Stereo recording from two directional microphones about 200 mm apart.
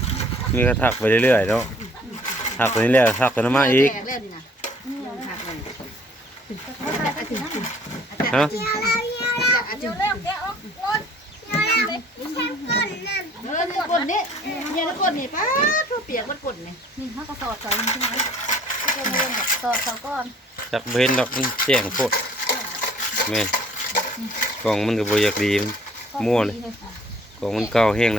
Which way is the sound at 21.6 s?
5° left (ahead or behind).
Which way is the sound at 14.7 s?
40° left (ahead or behind).